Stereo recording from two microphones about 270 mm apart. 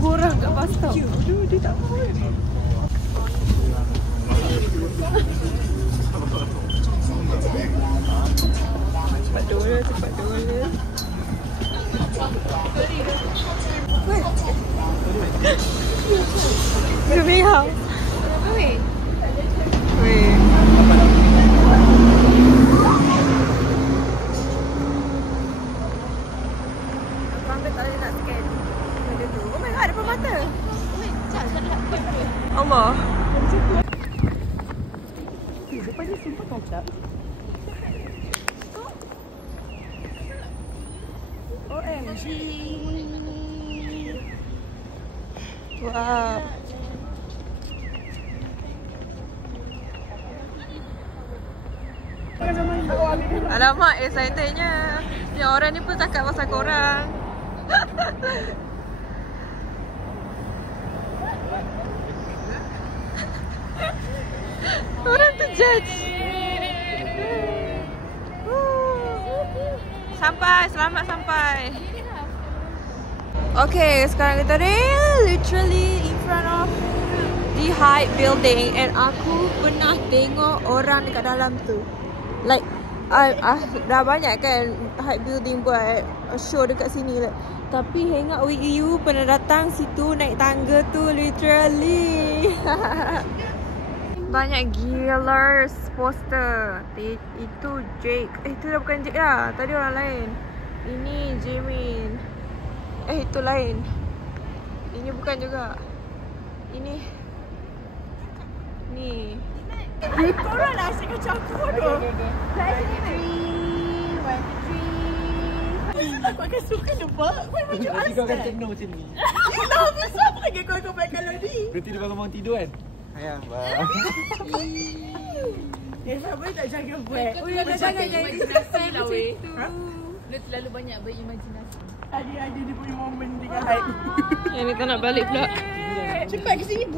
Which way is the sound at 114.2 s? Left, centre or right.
Centre.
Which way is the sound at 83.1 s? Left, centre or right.
Centre.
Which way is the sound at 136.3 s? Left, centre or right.
Centre.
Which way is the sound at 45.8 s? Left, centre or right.
Centre.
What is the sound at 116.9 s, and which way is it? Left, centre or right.
Speech, centre.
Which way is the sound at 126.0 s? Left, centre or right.
Centre.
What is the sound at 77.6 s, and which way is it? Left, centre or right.
Speech, centre.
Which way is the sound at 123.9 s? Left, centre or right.
Centre.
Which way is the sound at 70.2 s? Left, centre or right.
Centre.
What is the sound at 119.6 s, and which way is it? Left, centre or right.
Speech, centre.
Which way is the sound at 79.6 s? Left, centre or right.
Centre.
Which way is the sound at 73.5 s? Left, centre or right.
Centre.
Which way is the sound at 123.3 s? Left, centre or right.
Centre.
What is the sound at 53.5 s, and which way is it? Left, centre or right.
A woman's voice, centre.